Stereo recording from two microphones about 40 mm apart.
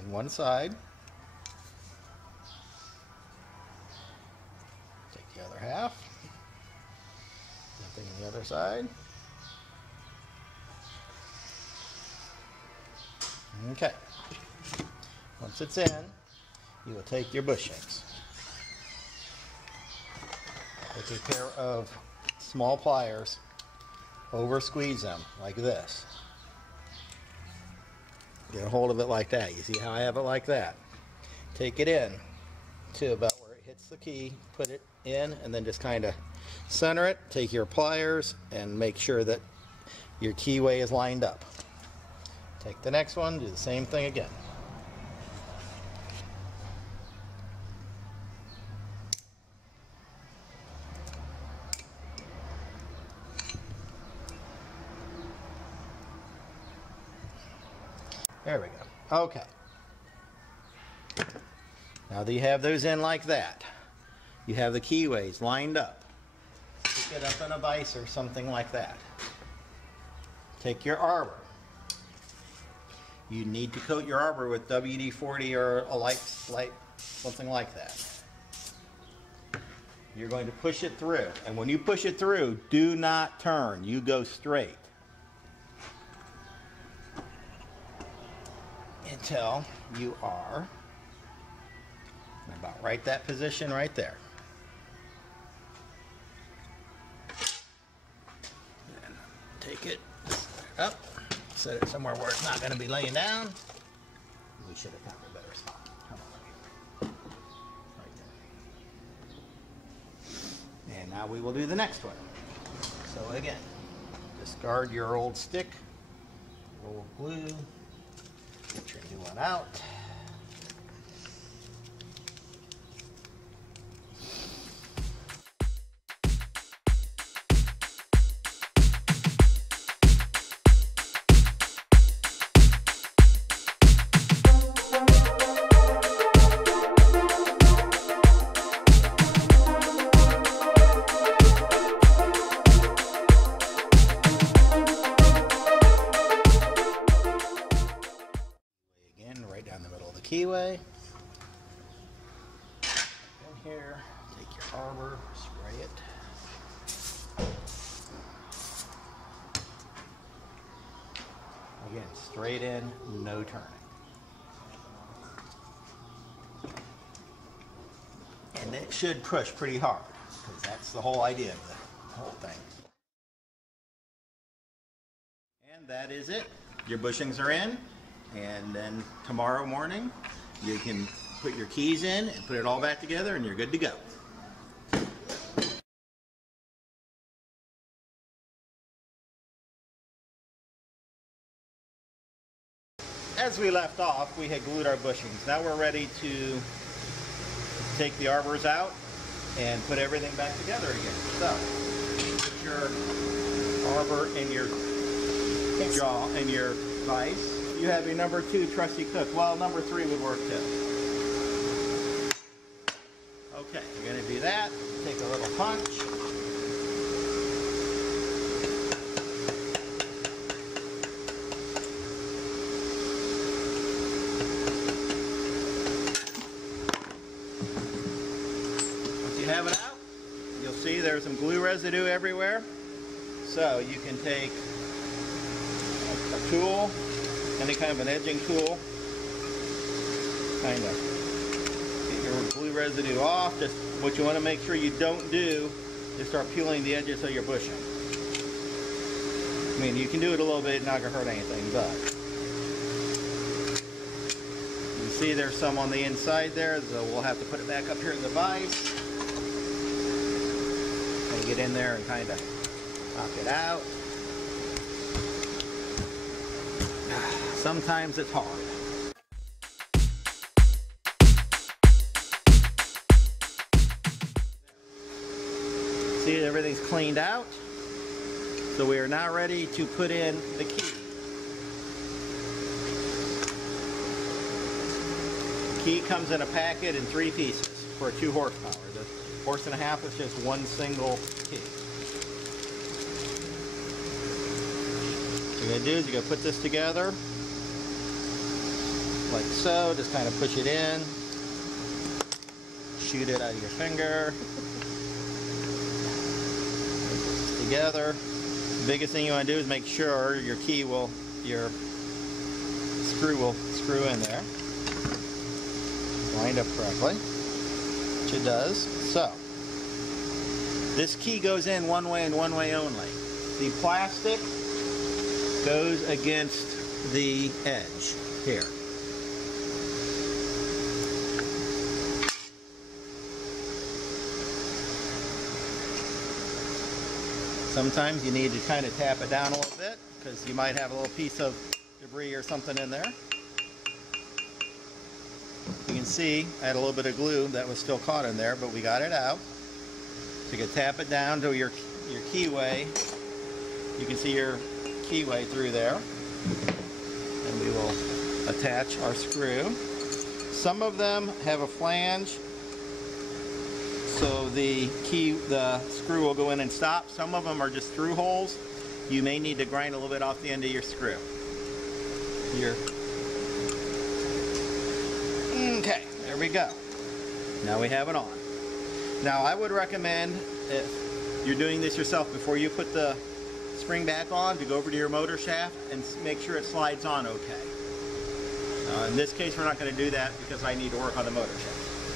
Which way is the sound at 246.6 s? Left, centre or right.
Left.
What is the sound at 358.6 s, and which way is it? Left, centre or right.
Speech, left.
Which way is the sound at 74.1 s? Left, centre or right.
Centre.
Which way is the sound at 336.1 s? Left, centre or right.
Centre.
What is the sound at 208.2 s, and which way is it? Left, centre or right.
Speech, left.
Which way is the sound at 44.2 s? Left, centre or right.
Centre.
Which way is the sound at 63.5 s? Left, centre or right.
Left.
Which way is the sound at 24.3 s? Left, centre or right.
Left.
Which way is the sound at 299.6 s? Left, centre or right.
Centre.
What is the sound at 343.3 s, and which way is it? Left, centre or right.
Marimba, centre.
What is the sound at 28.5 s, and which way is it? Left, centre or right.
Cutlery, left.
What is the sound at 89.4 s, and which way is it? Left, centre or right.
Speech, centre.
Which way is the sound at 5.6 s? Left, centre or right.
Centre.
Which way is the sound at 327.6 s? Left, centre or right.
Left.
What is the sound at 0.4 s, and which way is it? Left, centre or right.
Speech, centre.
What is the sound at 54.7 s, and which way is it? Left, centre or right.
Bird, centre.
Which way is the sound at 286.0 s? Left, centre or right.
Left.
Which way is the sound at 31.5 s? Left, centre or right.
Left.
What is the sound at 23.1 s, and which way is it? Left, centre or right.
Music, centre.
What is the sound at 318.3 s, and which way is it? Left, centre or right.
Speech, centre.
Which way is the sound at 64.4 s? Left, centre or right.
Left.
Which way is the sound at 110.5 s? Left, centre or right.
Right.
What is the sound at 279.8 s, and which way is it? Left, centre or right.
Speech, left.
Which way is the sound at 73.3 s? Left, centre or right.
Centre.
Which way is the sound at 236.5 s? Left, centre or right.
Centre.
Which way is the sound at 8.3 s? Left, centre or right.
Left.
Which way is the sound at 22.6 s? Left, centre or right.
Centre.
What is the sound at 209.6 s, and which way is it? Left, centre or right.
Speech, centre.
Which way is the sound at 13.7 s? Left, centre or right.
Centre.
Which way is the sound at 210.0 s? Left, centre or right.
Centre.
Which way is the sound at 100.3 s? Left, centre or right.
Centre.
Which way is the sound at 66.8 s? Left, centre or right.
Centre.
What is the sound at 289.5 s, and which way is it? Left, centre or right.
Speech, left.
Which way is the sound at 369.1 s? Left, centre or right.
Centre.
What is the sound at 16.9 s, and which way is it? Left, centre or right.
Speech, centre.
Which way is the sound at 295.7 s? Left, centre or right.
Centre.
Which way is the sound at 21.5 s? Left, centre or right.
Centre.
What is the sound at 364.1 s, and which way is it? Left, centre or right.
Speech, centre.